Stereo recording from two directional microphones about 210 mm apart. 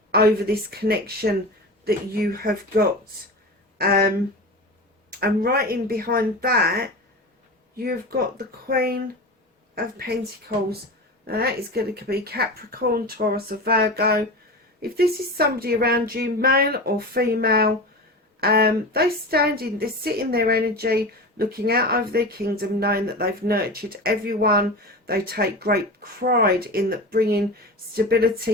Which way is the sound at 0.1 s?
45° right (ahead or behind).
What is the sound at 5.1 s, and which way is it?
Speech, 45° right (ahead or behind).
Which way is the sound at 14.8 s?
45° right (ahead or behind).